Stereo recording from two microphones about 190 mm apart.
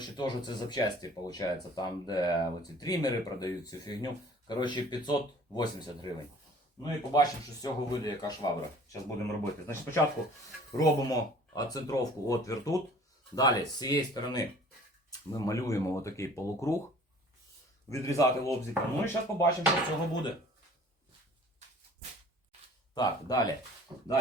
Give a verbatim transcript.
Теж це запчасті, виходить, там де оці трімери продають цю фігню. Коротше, п'ятсот вісімдесят гривень. Ну і побачимо, що з цього вийде яка швабра. Зараз будемо робити. Значить, спочатку робимо отцентровку отвір тут. Далі з цієї сторони ми малюємо отакий полукруг. Відрізати лобзиком. Ну і зараз побачимо, що з цього буде. Так, далі. Далі.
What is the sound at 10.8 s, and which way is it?
Speech, 20° left (ahead or behind).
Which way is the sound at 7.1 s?
20° left (ahead or behind).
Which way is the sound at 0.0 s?
25° left (ahead or behind).